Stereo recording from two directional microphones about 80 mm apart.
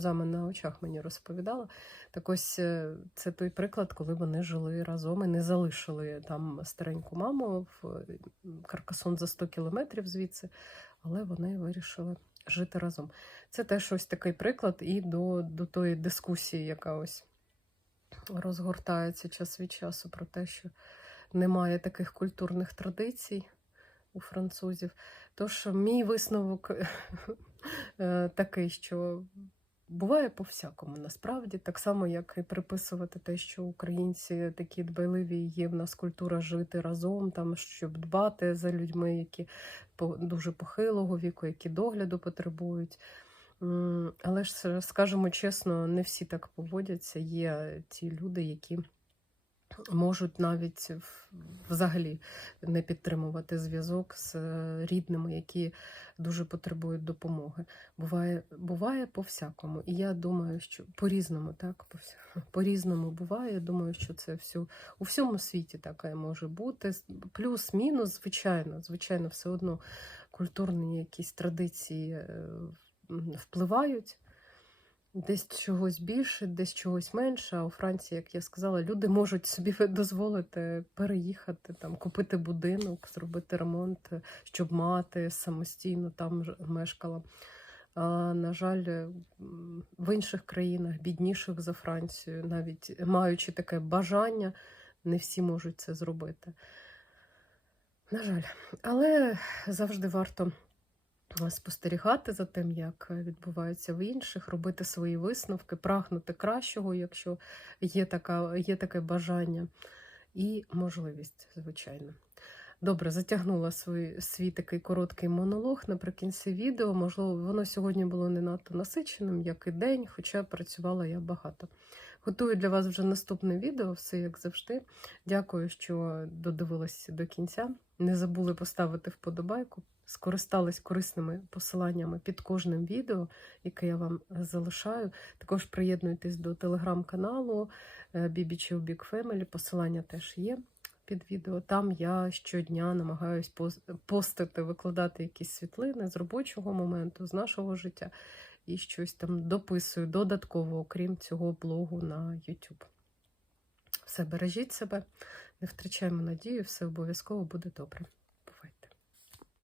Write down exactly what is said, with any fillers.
Зама на очах мені розповідала. Так ось це той приклад, коли вони жили разом і не залишили там стареньку маму в Каркасон за сто кілометрів звідси, але вони вирішили жити разом. Це теж ось такий приклад і до, до тої дискусії, яка ось розгортається час від часу про те, що немає таких культурних традицій у французів. Тож мій висновок такий, що буває по-всякому, насправді, так само, як і приписувати те, що українці такі дбайливі, є в нас культура жити разом, там, щоб дбати за людьми, які дуже похилого віку, які догляду потребують. Але ж, скажімо чесно, не всі так поводяться. Є ті люди, які можуть навіть взагалі не підтримувати зв'язок з рідними, які дуже потребують допомоги. Буває, буває по-всякому. І я думаю, що по-різному, так, по-різному буває. Я думаю, що це всю, у всьому світі таке може бути. Плюс-мінус, звичайно, звичайно, все одно культурні якісь традиції впливають. Десь чогось більше, десь чогось менше, а у Франції, як я сказала, люди можуть собі дозволити переїхати, там, купити будинок, зробити ремонт, щоб мати самостійно там мешкала. А, на жаль, в інших країнах, бідніших за Францію, навіть маючи таке бажання, не всі можуть це зробити. На жаль. Але завжди варто спостерігати за тим, як відбувається в інших, робити свої висновки, прагнути кращого, якщо є, така, є таке бажання, і можливість, звичайно. Добре, затягнула свій, свій такий короткий монолог наприкінці відео. Можливо, воно сьогодні було не надто насиченим, як і день, хоча працювала я багато. Готую для вас вже наступне відео, все як завжди. Дякую, що додивилися до кінця. Не забули поставити вподобайку. Скористались корисними посиланнями під кожним відео, яке я вам залишаю. Також приєднуйтесь до телеграм-каналу бі бі Chill Big Family. Посилання теж є під відео. Там я щодня намагаюсь постити, викладати якісь світлини з робочого моменту, з нашого життя. І щось там дописую додатково, окрім цього блогу на YouTube. Все, бережіть себе, не втрачаємо надію, все обов'язково буде добре.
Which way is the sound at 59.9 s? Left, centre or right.
Right.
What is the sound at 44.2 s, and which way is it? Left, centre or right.
Speech, right.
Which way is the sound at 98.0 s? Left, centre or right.
Right.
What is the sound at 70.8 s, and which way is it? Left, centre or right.
Speech, right.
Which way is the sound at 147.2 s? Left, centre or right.
Right.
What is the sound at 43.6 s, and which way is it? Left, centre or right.
Speech, right.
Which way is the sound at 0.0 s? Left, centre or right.
Right.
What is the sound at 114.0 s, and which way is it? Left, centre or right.
Speech, right.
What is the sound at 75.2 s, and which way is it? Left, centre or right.
Speech, right.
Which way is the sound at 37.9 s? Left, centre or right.
Right.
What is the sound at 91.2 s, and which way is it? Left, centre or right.
Speech, right.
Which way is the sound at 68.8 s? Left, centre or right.
Right.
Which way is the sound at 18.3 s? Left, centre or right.
Right.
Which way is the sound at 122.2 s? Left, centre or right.
Right.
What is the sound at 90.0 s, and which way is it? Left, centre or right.
Speech, right.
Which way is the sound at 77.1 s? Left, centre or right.
Right.